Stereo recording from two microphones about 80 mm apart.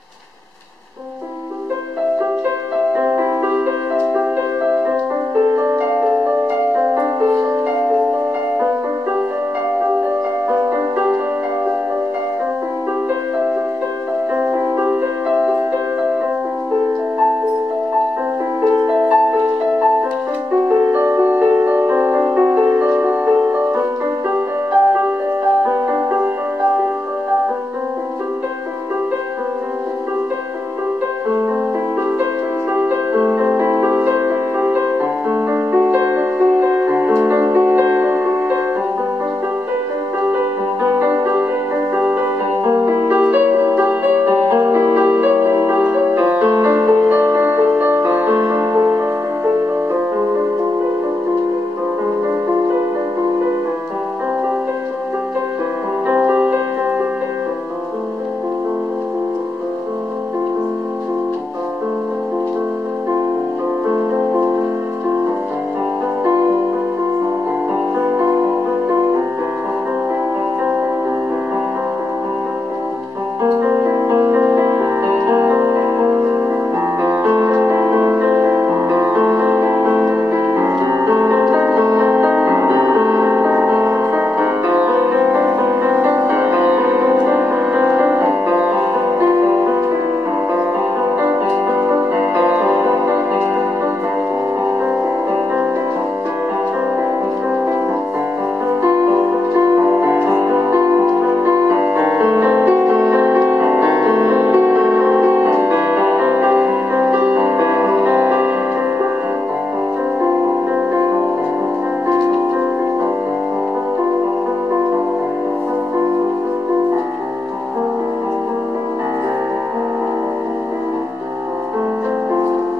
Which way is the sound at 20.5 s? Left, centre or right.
Right.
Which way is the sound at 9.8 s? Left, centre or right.
Right.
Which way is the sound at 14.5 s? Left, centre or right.
Centre.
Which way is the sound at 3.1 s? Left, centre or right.
Right.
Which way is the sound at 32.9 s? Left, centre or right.
Right.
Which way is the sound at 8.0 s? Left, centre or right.
Right.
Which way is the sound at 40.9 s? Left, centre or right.
Right.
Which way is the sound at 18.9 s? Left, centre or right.
Centre.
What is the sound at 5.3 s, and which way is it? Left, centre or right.
Music, right.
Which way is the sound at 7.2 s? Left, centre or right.
Right.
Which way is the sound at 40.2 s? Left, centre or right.
Right.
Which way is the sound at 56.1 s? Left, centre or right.
Right.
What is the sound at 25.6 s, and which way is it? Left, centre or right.
Music, right.